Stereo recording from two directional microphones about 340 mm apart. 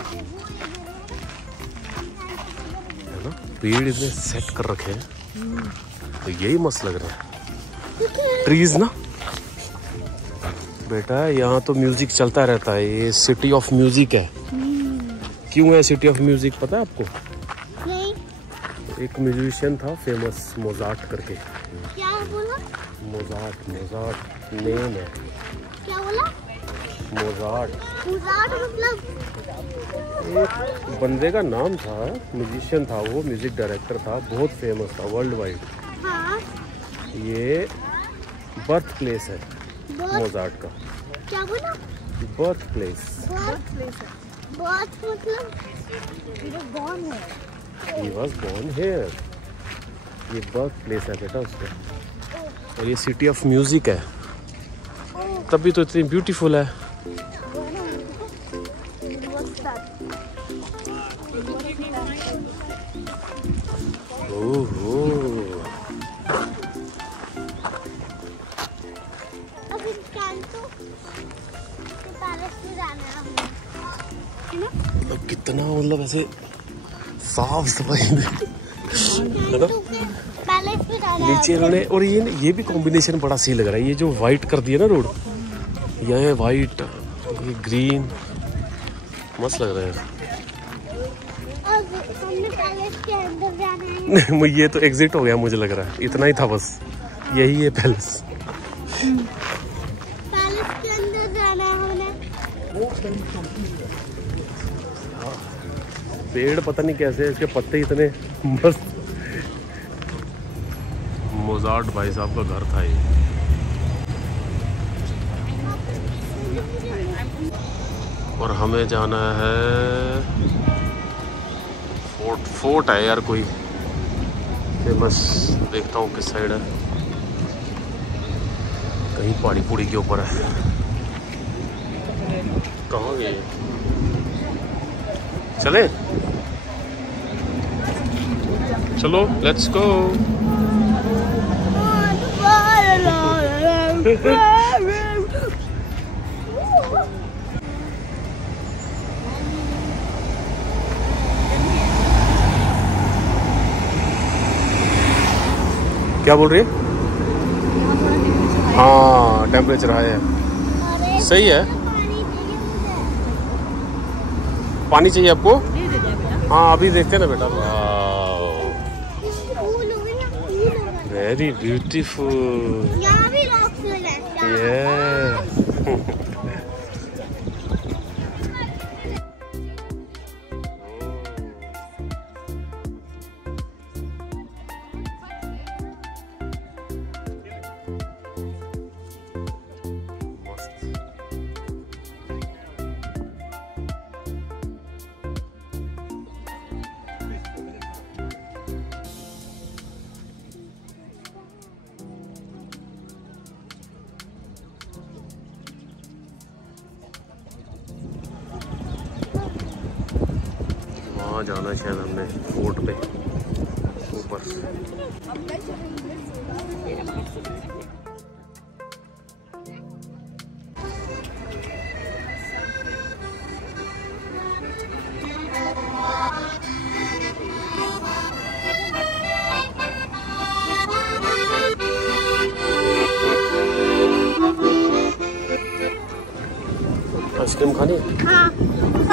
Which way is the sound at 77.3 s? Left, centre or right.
Centre.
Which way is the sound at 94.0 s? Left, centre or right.
Centre.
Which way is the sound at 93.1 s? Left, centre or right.
Right.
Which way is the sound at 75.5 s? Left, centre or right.
Right.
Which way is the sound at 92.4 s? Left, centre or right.
Right.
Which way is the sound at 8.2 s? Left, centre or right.
Centre.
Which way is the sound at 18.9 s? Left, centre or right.
Centre.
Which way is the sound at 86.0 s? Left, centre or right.
Centre.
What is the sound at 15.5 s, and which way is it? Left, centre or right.
Speech, right.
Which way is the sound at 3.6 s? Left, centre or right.
Centre.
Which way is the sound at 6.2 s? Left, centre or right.
Centre.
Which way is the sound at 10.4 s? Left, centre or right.
Centre.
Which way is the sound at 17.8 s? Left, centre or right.
Centre.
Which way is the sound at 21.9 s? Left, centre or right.
Centre.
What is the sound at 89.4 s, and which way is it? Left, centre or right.
Speech, centre.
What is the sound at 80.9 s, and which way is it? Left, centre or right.
Speech, centre.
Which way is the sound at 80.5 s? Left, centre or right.
Centre.